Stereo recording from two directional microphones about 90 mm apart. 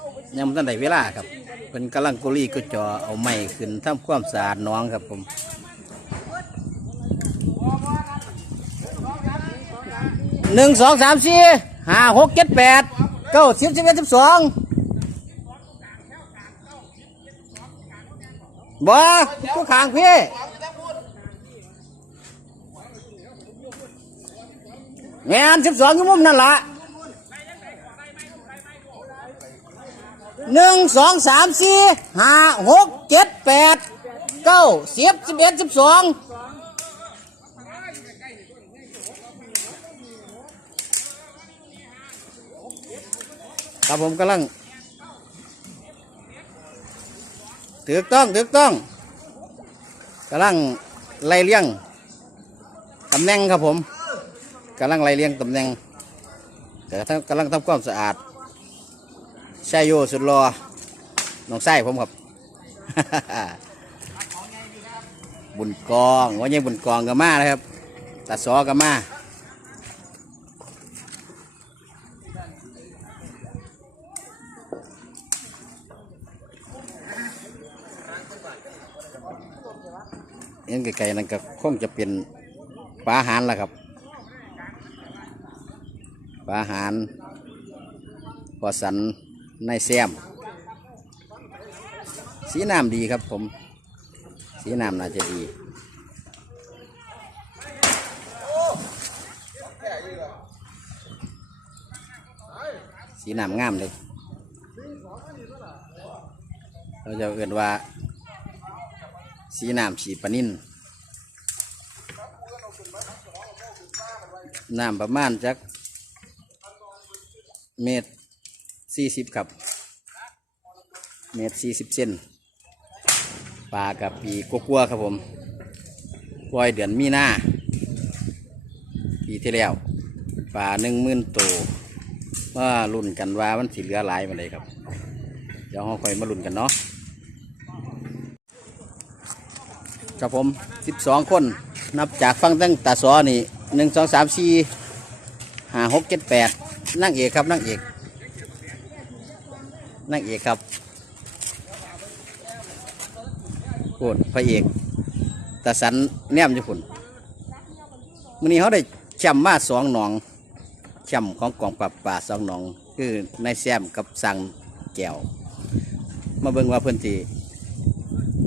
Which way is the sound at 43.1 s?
40° right (ahead or behind).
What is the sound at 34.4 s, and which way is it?
A woman's voice, 50° left (ahead or behind).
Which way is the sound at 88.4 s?
Centre (ahead or behind).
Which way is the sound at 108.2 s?
35° right (ahead or behind).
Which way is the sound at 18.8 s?
20° left (ahead or behind).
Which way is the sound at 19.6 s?
35° left (ahead or behind).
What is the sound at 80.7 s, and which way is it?
Speech, 5° right (ahead or behind).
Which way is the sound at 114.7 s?
Centre (ahead or behind).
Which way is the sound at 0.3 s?
Centre (ahead or behind).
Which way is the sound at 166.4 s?
Centre (ahead or behind).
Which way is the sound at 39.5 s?
40° right (ahead or behind).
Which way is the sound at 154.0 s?
5° right (ahead or behind).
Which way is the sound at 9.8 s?
40° right (ahead or behind).